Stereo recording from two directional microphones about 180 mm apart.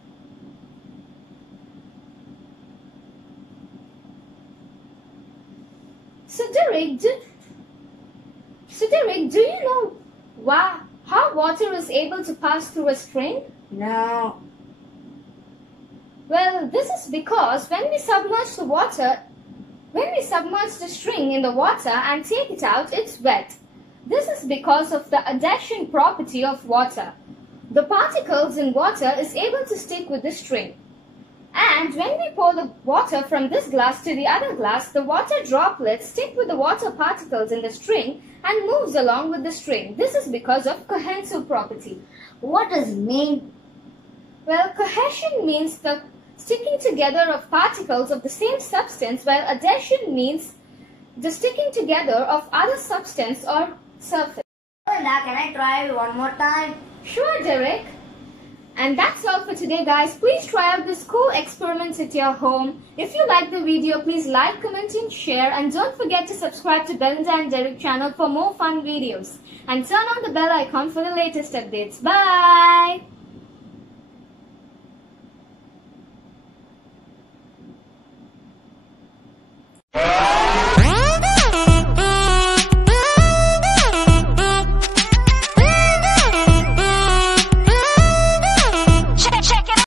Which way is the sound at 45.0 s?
10° right (ahead or behind).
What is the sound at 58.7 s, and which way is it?
A woman's voice, 10° right (ahead or behind).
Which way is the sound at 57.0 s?
10° right (ahead or behind).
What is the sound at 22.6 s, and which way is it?
A woman's voice, 15° right (ahead or behind).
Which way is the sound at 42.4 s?
15° left (ahead or behind).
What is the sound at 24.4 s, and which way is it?
A woman's voice, 5° right (ahead or behind).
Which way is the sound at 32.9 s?
10° right (ahead or behind).